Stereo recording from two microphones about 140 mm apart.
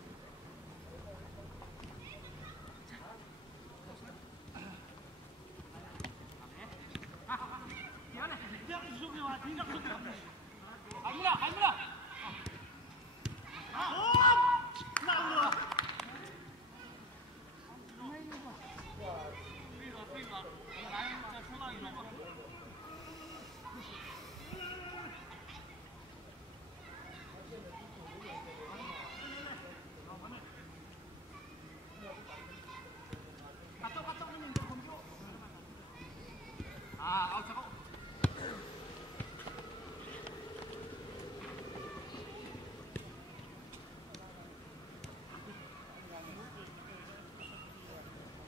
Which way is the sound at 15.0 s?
10° left (ahead or behind).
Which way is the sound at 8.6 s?
5° right (ahead or behind).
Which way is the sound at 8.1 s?
20° left (ahead or behind).